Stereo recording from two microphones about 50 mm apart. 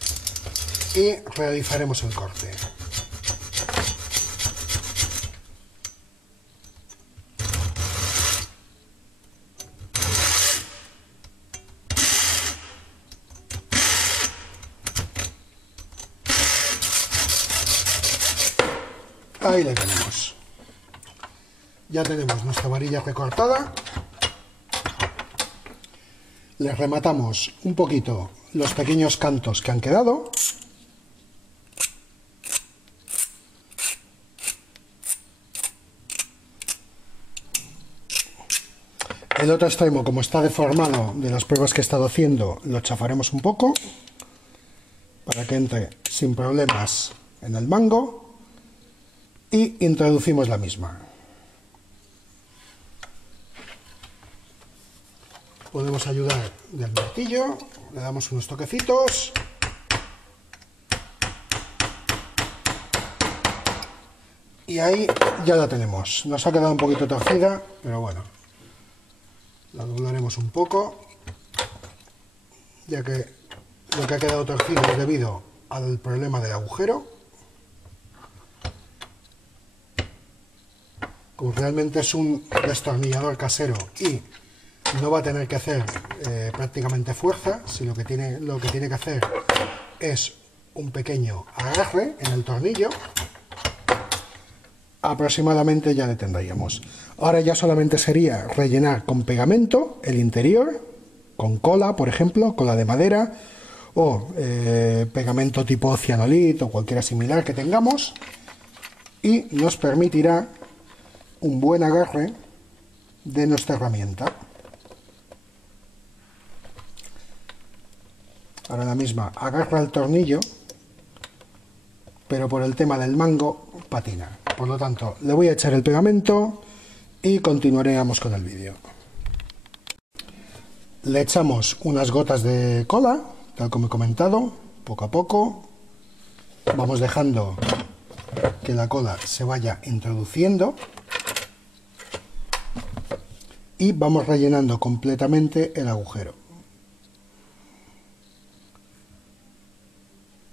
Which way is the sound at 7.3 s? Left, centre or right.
Centre.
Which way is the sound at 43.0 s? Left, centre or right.
Left.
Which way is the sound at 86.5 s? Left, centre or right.
Centre.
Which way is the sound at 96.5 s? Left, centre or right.
Left.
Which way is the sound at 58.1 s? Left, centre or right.
Left.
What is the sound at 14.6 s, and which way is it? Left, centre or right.
Typewriter, centre.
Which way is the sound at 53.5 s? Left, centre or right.
Centre.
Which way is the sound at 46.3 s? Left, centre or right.
Centre.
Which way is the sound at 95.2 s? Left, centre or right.
Left.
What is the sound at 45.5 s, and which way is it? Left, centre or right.
Speech, left.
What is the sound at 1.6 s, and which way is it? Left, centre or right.
Speech, centre.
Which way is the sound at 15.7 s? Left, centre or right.
Centre.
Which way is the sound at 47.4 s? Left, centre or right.
Left.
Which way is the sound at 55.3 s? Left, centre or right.
Centre.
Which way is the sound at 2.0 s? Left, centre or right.
Centre.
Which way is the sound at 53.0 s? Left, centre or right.
Centre.